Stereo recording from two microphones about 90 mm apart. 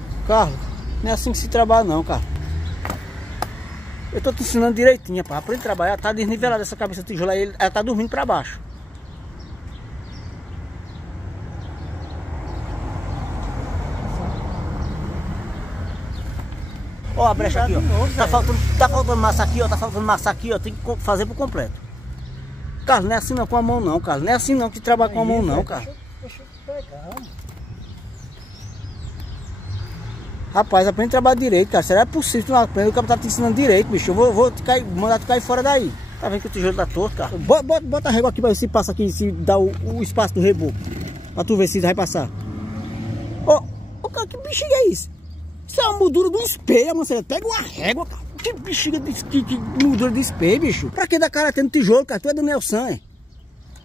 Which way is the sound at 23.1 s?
25° left (ahead or behind).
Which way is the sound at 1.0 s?
50° left (ahead or behind).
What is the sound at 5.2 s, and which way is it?
Speech, 15° left (ahead or behind).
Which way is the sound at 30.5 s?
40° left (ahead or behind).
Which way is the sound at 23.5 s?
50° left (ahead or behind).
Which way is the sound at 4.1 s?
30° left (ahead or behind).